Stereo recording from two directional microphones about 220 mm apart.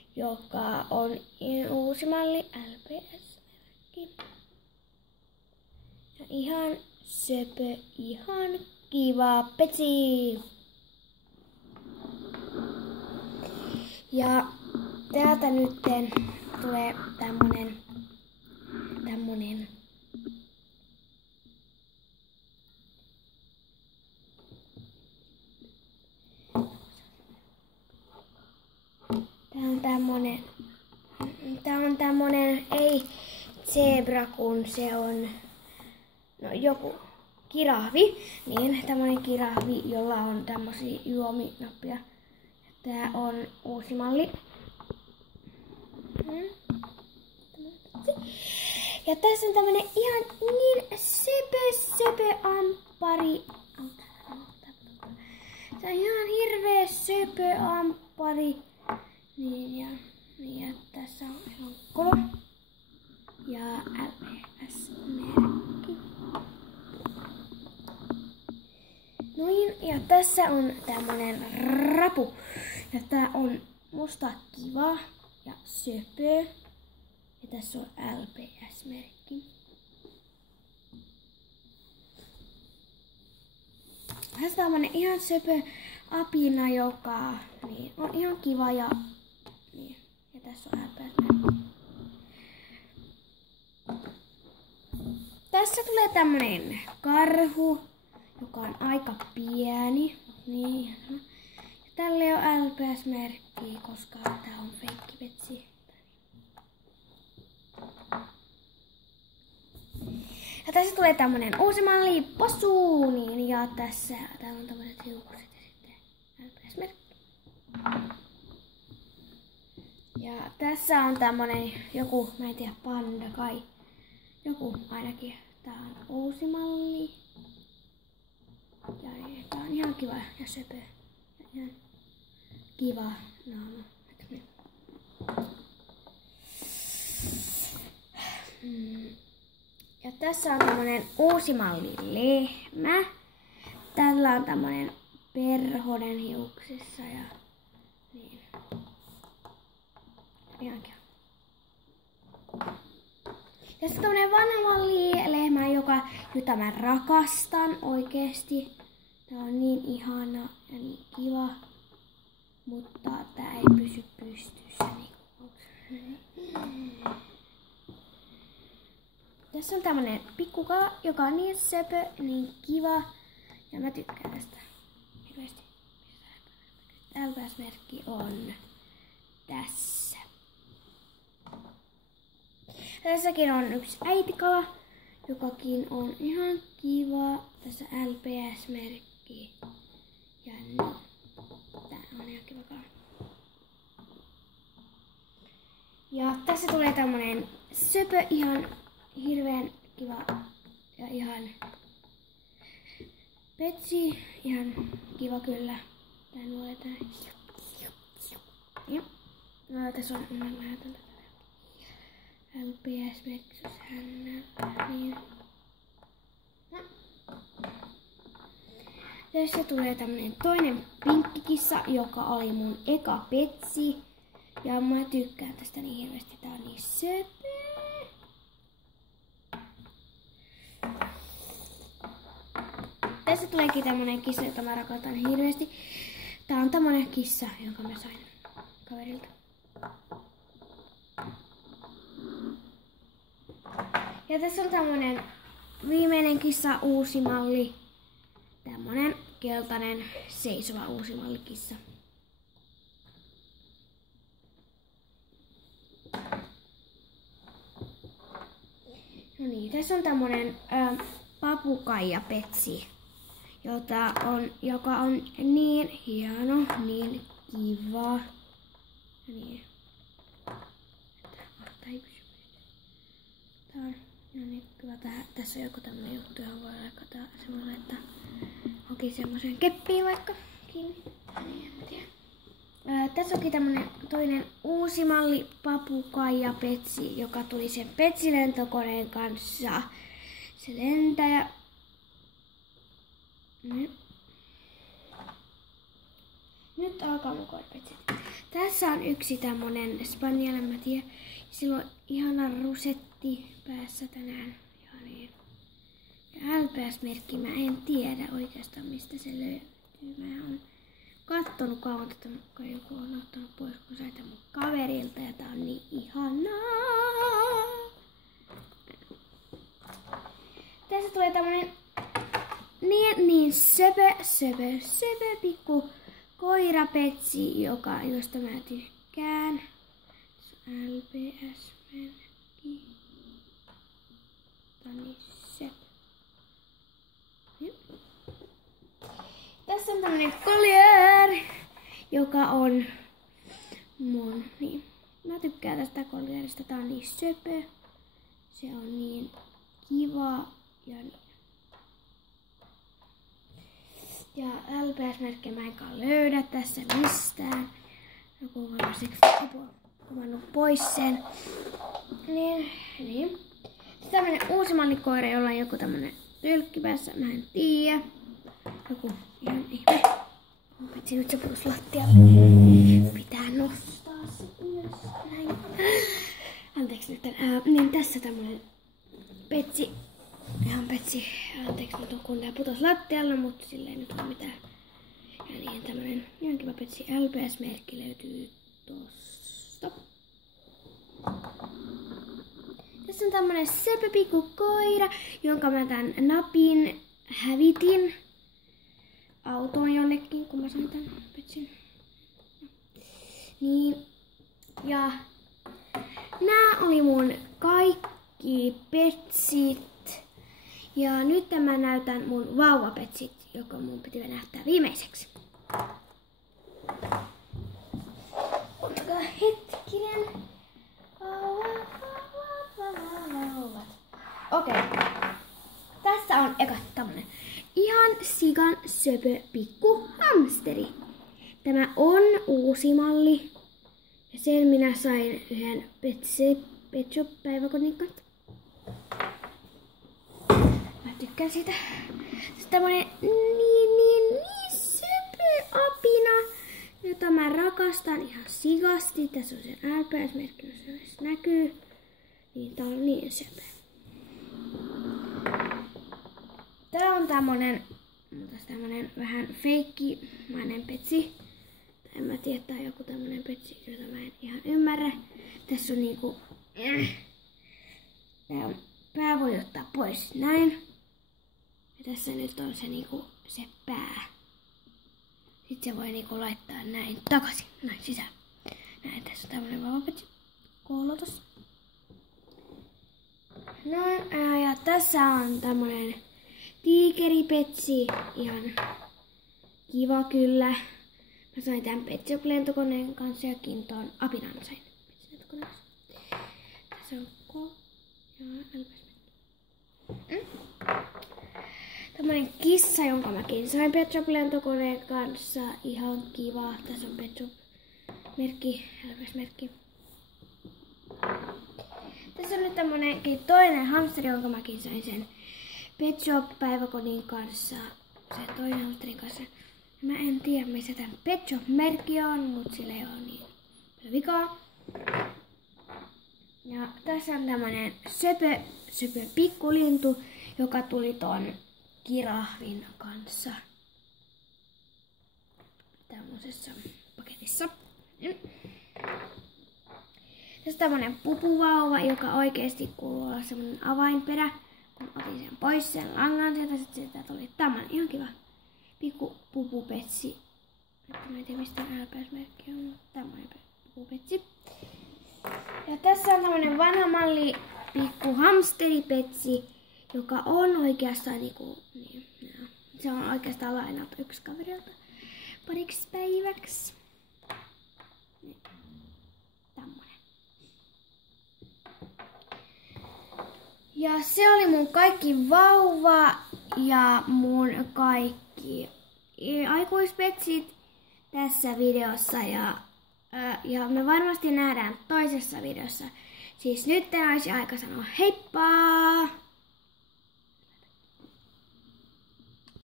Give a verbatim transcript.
joka on uusi malli L P S-merkki. Ja ihan söpö, ihan kiva petsi. Ja täältä nyt tulee tämmönen, tämmönen Tää on tämmönen, tää on tämmönen, ei zebra, kun se on no, joku kirahvi, niin tämmönen kirahvi, jolla on tämmösiä juominappeja. Tää on uusi malli. Ja tässä on tämmönen ihan niin söpö, söpö amppari. Tää on ihan hirveä söpö amppari. Niin ja, niin ja tässä on ihan kolo ja L P S-merkki. Noin, ja tässä on tämmönen rapu. Ja tää on musta kiva ja söpö. Ja tässä on L P S-merkki. Tässä on tämmönen ihan söpö apina, joka niin, on ihan kiva ja, niin, ja tässä on L P S-merkki. Tässä tulee tämmönen karhu, joka on aika pieni. Niin. Tällä ei ole L P S-merkkiä, koska tää on feikkipetsi. Ja tässä tulee tämmönen uusi malli possu, niin, ja tässä täällä on tämmöiset hiukset ja sitten L P S-merkki. Ja tässä on tämmönen joku, mä en tiedä, panda kai. Joku ainakin. Tää on uusi malli. Ja niin, tää on ihan kiva ja söpö. Ja ihan kiva naama. Mm. Ja tässä on tämmönen uusi malli lehmä. Tällä on tämmönen perhonen hiuksissa ja niin. Ihan kiva. Tässä on tämmönen vanha malli lehmä, joka, jota mä rakastan oikeesti. Tää on niin ihana ja niin kiva. Mutta tää ei pysy pystyssä. Tässä on tämmönen pikkukala, joka on niin söpö, niin kiva. Ja mä tykkään tästä hirveesti. Alkuperäismerkki on tässä. Tässäkin on yksi äitikala, jokakin on ihan kiva. Tässä L P S-merkki. Ja no, tää on ihan kiva kala. Ja tässä tulee tämmönen söpö, ihan hirveän kiva ja ihan petsi, ihan kiva kyllä. Tää nuoletaan. Ja no, tässä on vähän tätä L P S-merkki, niin. No. Tässä tulee tämmönen toinen pinkkikissa, joka oli mun eka petsi. Ja mä tykkään tästä niin hirveästi, tää on niin söpö. Tässä tuleekin tämmönen kissa, jota mä rakastan hirveästi. Tää on tämmönen kissa, jonka mä sain kaverilta. Ja tässä on tämmönen viimeinen kissa, uusi malli. Tämmönen keltainen seisova uusi mallikissa. No niin, tässä on tämmönen ö, papukaija-petsi, jota on, joka on niin hieno, niin kiva. Niin. Tää on ihan niin kiva. Tää, tässä on joku tämmönen juttu, johon voi laittaa semmoinen, että onkin semmoisen keppiin vaikka kiinni. Ää, tässä onkin tämmönen toinen uusi malli papukaija-petsi, joka tuli sen petsilentokoneen kanssa. Se lentää ja... Nyt, Nyt alkaa mun koirapetsit. Tässä on yksi tämmönen Spaniel, mä tiedän. Sillä on ihana rusetti päässä tänään. Ja niin. Ja L P S-merkki, mä en tiedä oikeastaan mistä se löytyy. Mä oon kattonut kauan, että joku on ottanut pois, kun sai tämän mun kaverilta ja tää on niin ihanaa. Tässä tulee tämmönen niin, niin söpö, söpö, söpö pikku koirapetsi, joka, josta mä tykkään. L P S-merkki. Tää on niin söpö. Tässä on tämmönen collier, joka on mun, niin, mä tykkään tästä collierista, tää on niin söpö, se on niin kiva ja niin. Ja L P S-merkkiä mä enkaan löydä tässä mistään, joku on varmasti kuvannut pois sen, niin, niin. Sitten tämmönen uusi mallikoira, jolla on joku tämmönen tölkki päässä, mä en tiedä. Joku ihan ihme. Paitsi nyt se putosi lattialle. Pitää nostaa se ylös. Näin. Anteeksi nyt. Ää, niin tässä tämmönen petsi. Ihan petsi. Anteeksi nyt on kun tää putosi lattialle, mutta sillä ei nyt ole mitään. Ja niin tämmönen ihan kiva petsi. L P S-merkki löytyy tosta. Tässä on tämmönen söpö pikku koira, jonka mä tän napin hävitin autoon jonnekin, kun mä sain tän petsin. Niin. Ja nää oli mun kaikki petsit. Ja nyt mä näytän mun vauvapetsit, joka mun piti näyttää viimeiseksi. Ottakaa hetkinen. Okei. Okay. Tässä on eka tämmönen ihan sikan söpö pikku hamsteri. Tämä on uusi malli. Ja sen minä sain yhden Pet Shop päiväkodin kanssa. Mä tykkään siitä. Sitten tämmönen niin niin niin söpö apina, jota mä rakastan ihan sikasti. Tässä on se L P S-merkki, jos se näkyy. Niin tää on niin söpö. Tää on tämmönen, tämmönen vähän feikkimainen petsi. En mä tiedä, tää on joku tämmönen petsi, jota mä en ihan ymmärrä. Tässä on niinku, tää on, pää voi ottaa pois näin. Ja tässä nyt on se niinku se pää. Sitten se voi niinku laittaa näin takaisin, näin sisään. Näin, tässä on tämmönen vauvapetsi. Koolotus. No, ja tässä on tämmönen tiikeripetsi, ihan kiva kyllä. Mä sain tän Pet Shop -lentokoneen kanssa ja Kintoon apinan sain lentokoneen kanssa. Tässä on ko... ja mm. Tämmönen kissa, jonka mäkin sain Pet Shop -lentokoneen kanssa. Ihan kiva. Tässä on Pet Shop -merkki, L P S-merkki. Tässä on nyt tämmönen toinen hamsteri, jonka mäkin sain sen Pet Shop -päiväkodin kanssa, se toinen hamsterin kanssa. Mä en tiedä missä tämän Pet Shop -merkki on, mutta sillä ei ole niin paljon vikaa. Ja tässä on tämmönen söpö, söpö pikkulintu, joka tuli ton kirahvin kanssa tämmöisessä paketissa. Tässä on tämmönen pupuvauva, joka oikeesti kuuluu olla semmonen avainperä. Kun otin sen pois sen langan sieltä, sit sieltä tuli tämmönen ihan kiva pikku pupupetsi. Mä en tiedä mistä L P S-merkki on, mutta tämmönen pupupetsi. Ja tässä on tämmönen vanha malli pikku hamsteripetsi, joka on oikeastaan niinku, niin, no, se on oikeastaan lainattu yksi kaverilta pariksi päiväksi. Niin. Tämmönen. Ja se oli mun kaikki vauva ja mun kaikki aikuispetsit tässä videossa. Ja, ja me varmasti nähdään toisessa videossa. Siis nyt olisi aika sanoa heippa!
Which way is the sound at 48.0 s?
35° left (ahead or behind).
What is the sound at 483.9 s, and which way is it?
A woman's voice, 35° left (ahead or behind).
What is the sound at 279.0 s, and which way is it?
Speech, 35° left (ahead or behind).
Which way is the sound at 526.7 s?
40° left (ahead or behind).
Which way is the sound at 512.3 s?
40° left (ahead or behind).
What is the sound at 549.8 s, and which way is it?
A woman's voice, 35° left (ahead or behind).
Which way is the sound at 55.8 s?
35° left (ahead or behind).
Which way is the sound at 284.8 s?
40° left (ahead or behind).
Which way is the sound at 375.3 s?
40° left (ahead or behind).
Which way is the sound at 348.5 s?
40° left (ahead or behind).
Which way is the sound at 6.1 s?
35° left (ahead or behind).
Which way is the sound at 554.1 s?
35° left (ahead or behind).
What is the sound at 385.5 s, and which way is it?
A child's voice, 35° left (ahead or behind).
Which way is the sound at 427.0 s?
40° left (ahead or behind).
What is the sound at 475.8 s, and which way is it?
A woman's voice, 40° left (ahead or behind).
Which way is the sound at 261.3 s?
45° left (ahead or behind).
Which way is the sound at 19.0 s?
35° left (ahead or behind).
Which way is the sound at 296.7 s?
35° left (ahead or behind).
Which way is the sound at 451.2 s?
40° left (ahead or behind).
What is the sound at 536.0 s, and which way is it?
Whispering, 40° left (ahead or behind).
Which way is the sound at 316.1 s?
40° left (ahead or behind).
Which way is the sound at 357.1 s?
40° left (ahead or behind).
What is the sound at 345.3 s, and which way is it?
Speech, 40° left (ahead or behind).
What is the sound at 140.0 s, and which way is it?
A woman's voice, 35° left (ahead or behind).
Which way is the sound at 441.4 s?
40° left (ahead or behind).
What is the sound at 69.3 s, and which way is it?
Child singing, 35° left (ahead or behind).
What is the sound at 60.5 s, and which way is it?
Child singing, 40° left (ahead or behind).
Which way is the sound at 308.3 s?
45° left (ahead or behind).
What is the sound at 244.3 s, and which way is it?
A woman's voice, 40° left (ahead or behind).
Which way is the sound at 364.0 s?
35° left (ahead or behind).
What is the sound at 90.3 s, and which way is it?
Speech, 40° left (ahead or behind).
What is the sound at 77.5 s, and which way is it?
Speech, 40° left (ahead or behind).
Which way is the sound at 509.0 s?
35° left (ahead or behind).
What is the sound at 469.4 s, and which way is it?
Speech, 45° left (ahead or behind).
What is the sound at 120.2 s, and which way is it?
A woman's voice, 50° left (ahead or behind).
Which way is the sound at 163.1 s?
40° left (ahead or behind).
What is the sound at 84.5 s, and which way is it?
A woman's voice, 45° left (ahead or behind).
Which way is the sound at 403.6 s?
40° left (ahead or behind).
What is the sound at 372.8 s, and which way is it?
Speech, 40° left (ahead or behind).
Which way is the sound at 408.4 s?
40° left (ahead or behind).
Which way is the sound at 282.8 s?
40° left (ahead or behind).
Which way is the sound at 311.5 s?
40° left (ahead or behind).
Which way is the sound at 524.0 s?
40° left (ahead or behind).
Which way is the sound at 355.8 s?
40° left (ahead or behind).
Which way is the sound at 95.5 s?
35° left (ahead or behind).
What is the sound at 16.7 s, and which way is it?
Speech, 35° left (ahead or behind).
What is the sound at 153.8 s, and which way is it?
Speech, 35° left (ahead or behind).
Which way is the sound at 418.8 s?
40° left (ahead or behind).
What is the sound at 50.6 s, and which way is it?
Child singing, 30° left (ahead or behind).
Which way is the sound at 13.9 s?
35° left (ahead or behind).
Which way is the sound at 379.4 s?
35° left (ahead or behind).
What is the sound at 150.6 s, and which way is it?
Speech, 35° left (ahead or behind).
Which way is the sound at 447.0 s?
35° left (ahead or behind).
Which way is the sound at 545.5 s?
40° left (ahead or behind).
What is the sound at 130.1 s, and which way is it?
A woman's voice, 40° left (ahead or behind).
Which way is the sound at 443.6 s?
30° left (ahead or behind).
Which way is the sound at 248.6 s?
40° left (ahead or behind).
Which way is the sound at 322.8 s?
40° left (ahead or behind).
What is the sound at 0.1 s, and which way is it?
A child's voice, 35° left (ahead or behind).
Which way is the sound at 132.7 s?
40° left (ahead or behind).